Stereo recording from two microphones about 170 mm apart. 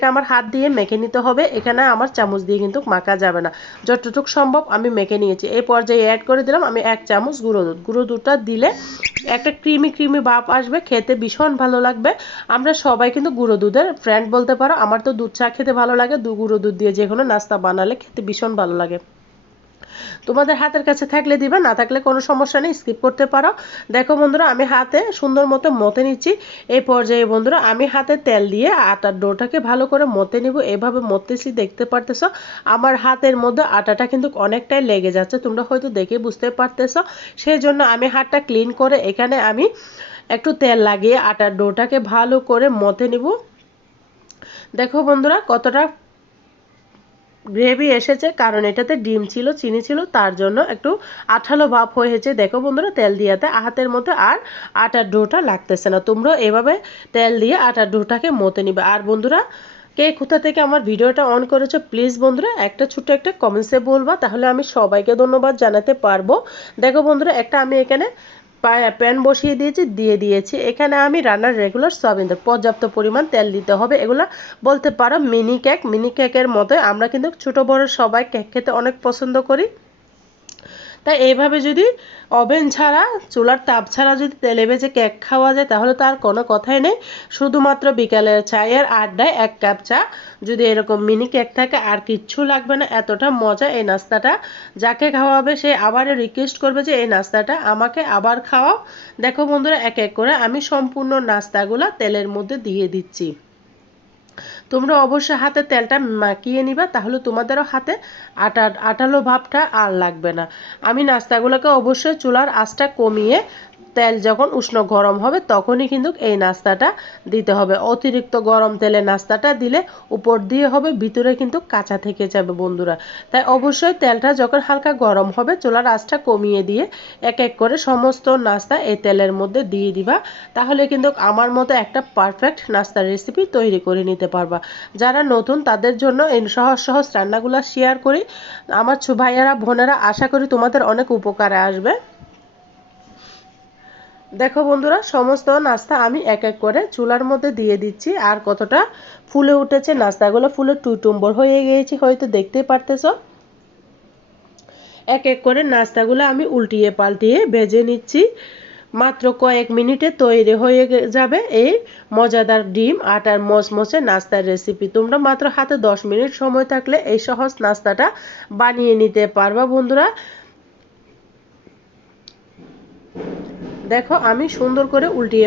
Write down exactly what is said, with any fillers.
আমার হাত দিয়ে মেখে নিতে হবে, এখানে আমার চামচ দিয়ে কিন্তু মাখা যাবে না। যতটুকু সম্ভব আমি মেখে নিয়েছি। এই পর্যায়ে অ্যাড করে দিলাম আমি এক চামচ গুঁড়ো দুধ। গুঁড়ো দুধটা দিলে একটা ক্রিমি ক্রিমি ভাব আসবে, খেতে ভীষণ ভালো লাগবে। আমরা সবাই কিন্তু গুঁড়ো দুধের ফ্রেন্ড বলতে পারো। আমার তো দুধ চা খেতে ভালো লাগে, দু গুঁড়ো দুধ দিয়ে যে কোনো নাস্তা বানালে খেতে ভীষণ ভালো লাগে। তোমাদের হাতের কাছে থাকলে দিবা, না থাকলে কোনো সমস্যা নেই, স্কিপ করতে পারো। দেখো বন্ধুরা আমি হাতে সুন্দর মতো মতে নিচ্ছি। এই পর্যায়ে বন্ধুরা আমি হাতে তেল দিয়ে আটার ডোটাকে ভালো করে মতে নিব। এভাবে মতেছি, দেখতে পারতেছো আমার হাতের মধ্যে আটাটা কিন্তু অনেকটাই লেগে যাচ্ছে, তোমরা হয়তো দেখে বুঝতে পারতেছো। সেই জন্য আমি হাতটা ক্লিন করে এখানে আমি একটু তেল লাগিয়ে আটার ডোটাকে ভালো করে মতে নিব। দেখো বন্ধুরা কতটা গ্রেভি এসেছে, কারণ এটাতে ডিম ছিল, চিনি ছিল, তার জন্য একটু আঠালো ভাব হয়েছে। দেখো বন্ধুরা তেল দিয়াতে হাতের মধ্যে আর আটার ডোটা লাগতেছে না। তোমরা এভাবে তেল দিয়ে আটার ডোটাকে মতে নিবে। আর বন্ধুরা কে কোথা থেকে আমার ভিডিওটা অন করেছো প্লিজ বন্ধুরা একটা ছোট্ট একটা কমেন্টসে বলবা, তাহলে আমি সবাইকে ধন্যবাদ জানাতে পারবো। দেখো বন্ধুরা একটা আমি এখানে প্যান বসিয়ে দিয়েছি, দিয়ে দিয়েছি এখানে আমি রান্নার রেগুলার সয়াবিন তেল। পর্যাপ্ত পরিমাণ তেল দিতে হবে। এগুলা বলতে পারো মিনি কেক, মিনি কেকের মতো। আমরা কিন্তু ছোট বড় সবাই কেক খেতে অনেক পছন্দ করি, তাই এইভাবে যদি ওভেন ছাড়া চুলার তাপ ছাড়া যদি তেলে ভেজে কেক খাওয়া যায় তাহলে তো আর কোনো কথাই নেই। শুধুমাত্র বিকালের চায়ের আড্ডায় এক কাপ চা যদি এরকম মিনি কেক থাকে আর কিচ্ছু লাগবে না। এতটা মজা এই নাস্তাটা, যাকে খাওয়াবে সে আবারও রিকোয়েস্ট করবে যে এই নাস্তাটা আমাকে আবার খাওয়াও। দেখো বন্ধুরা এক এক করে আমি সম্পূর্ণ নাস্তাগুলো তেলের মধ্যে দিয়ে দিচ্ছি। তোমরা অবশ্যই হাতে তেলটা মাখিয়ে নিবা, তাহলে তোমাদেরও হাতে আটা আটালো ভাবটা আর লাগবে না। আমি নাস্তাগুলোকে অবশ্যই চুলার আঁচটা কমিয়ে তেল যখন উষ্ণ গরম হবে তখনই কিন্তু এই নাস্তাটা দিতে হবে। অতিরিক্ত গরম তেলে নাস্তাটা দিলে উপর দিয়ে হবে, ভিতরে কিন্তু কাঁচা থেকে যাবে বন্ধুরা। তাই অবশ্যই তেলটা যখন হালকা গরম হবে চুলার আঁচটা কমিয়ে দিয়ে এক এক করে সমস্ত নাস্তা এই তেলের মধ্যে দিয়ে দিবা, তাহলে কিন্তু আমার মতো একটা পারফেক্ট নাস্তার রেসিপি তৈরি করে নিতে পারবা। যারা নতুন তাদের জন্য এই সহজ সহজ রান্নাগুলো শেয়ার করি। আমার ভাইয়ারা বোনেরা আশা করি তোমাদের অনেক উপকারে আসবে। দেখো বন্ধুরা সমস্ত নাস্তা আমি এক এক করে চুলার মধ্যে দিয়ে দিচ্ছি। আর কতটা ফুলে উঠেছে নাস্তাগুলো, ফুলে টুটুম্বর হয়ে গিয়েছে হয়তো দেখতে পারতেছো। এক এক করে নাস্তাগুলো আমি উল্টিয়ে পাল্টিয়ে ভেজে নিচ্ছি। মাত্র কয়েক মিনিটে তৈরি হয়ে যাবে এই মজাদার ডিম আটার মচমচে নাস্তার রেসিপি। তোমরা মাত্র হাতে দশ মিনিট সময় থাকলে এই সহজ নাস্তাটা বানিয়ে নিতে পারবা বন্ধুরা। দেখো আমি সুন্দর করে উল্টিয়ে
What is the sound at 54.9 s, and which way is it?
Speech, 40° left (ahead or behind).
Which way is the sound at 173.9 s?
20° left (ahead or behind).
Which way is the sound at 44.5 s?
30° left (ahead or behind).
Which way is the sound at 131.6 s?
25° left (ahead or behind).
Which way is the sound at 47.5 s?
15° left (ahead or behind).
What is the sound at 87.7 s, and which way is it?
A woman's voice, 35° left (ahead or behind).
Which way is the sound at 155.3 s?
35° left (ahead or behind).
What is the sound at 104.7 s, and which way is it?
Speech, 20° left (ahead or behind).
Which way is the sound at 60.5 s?
35° left (ahead or behind).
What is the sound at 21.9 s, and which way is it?
Speech, 25° left (ahead or behind).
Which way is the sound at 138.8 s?
25° left (ahead or behind).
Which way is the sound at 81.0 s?
30° left (ahead or behind).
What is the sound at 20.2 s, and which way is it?
Speech, 25° left (ahead or behind).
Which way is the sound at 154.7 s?
20° left (ahead or behind).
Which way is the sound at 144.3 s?
20° left (ahead or behind).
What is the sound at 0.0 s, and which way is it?
Speech, 20° left (ahead or behind).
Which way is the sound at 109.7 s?
25° left (ahead or behind).